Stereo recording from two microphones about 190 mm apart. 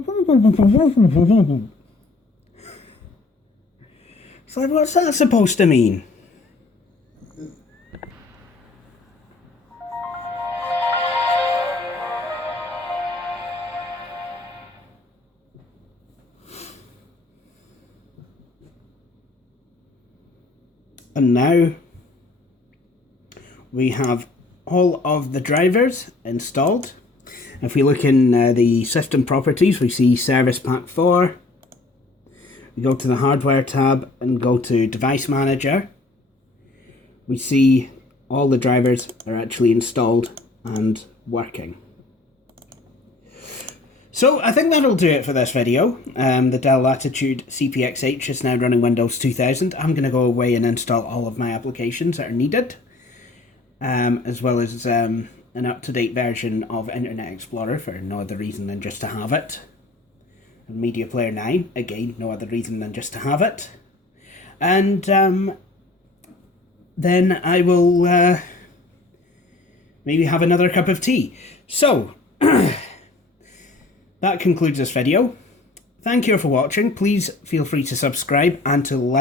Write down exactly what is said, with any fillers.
So what's that supposed to mean? And now we have all of the drivers installed. If we look in uh, the system properties, we see Service Pack four. We go to the Hardware tab and go to Device Manager. We see all the drivers are actually installed and working. So I think that'll do it for this video. Um, the Dell Latitude C P X H is now running Windows two thousand. I'm going to go away and install all of my applications that are needed, um, as well as um, an up-to-date version of Internet Explorer for no other reason than just to have it. And Media Player nine, again, no other reason than just to have it. And um, then I will uh, maybe have another cup of tea. So, that concludes this video. Thank you for watching. Please feel free to subscribe and to like.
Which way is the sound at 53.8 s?
40° left (ahead or behind).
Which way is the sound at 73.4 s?
40° left (ahead or behind).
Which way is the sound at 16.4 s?
35° left (ahead or behind).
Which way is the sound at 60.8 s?
45° left (ahead or behind).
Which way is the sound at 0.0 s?
35° left (ahead or behind).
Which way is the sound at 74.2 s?
40° left (ahead or behind).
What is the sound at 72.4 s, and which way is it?
Throat clearing, 30° left (ahead or behind).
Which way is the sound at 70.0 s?
40° left (ahead or behind).